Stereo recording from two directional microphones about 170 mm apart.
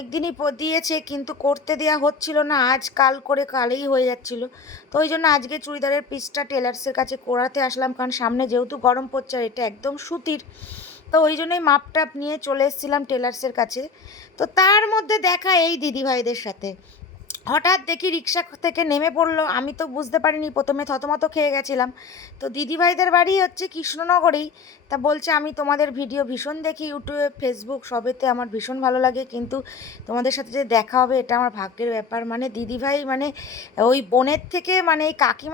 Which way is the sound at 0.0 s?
20° left (ahead or behind).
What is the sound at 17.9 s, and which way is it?
A woman's voice, 20° left (ahead or behind).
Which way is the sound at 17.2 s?
15° left (ahead or behind).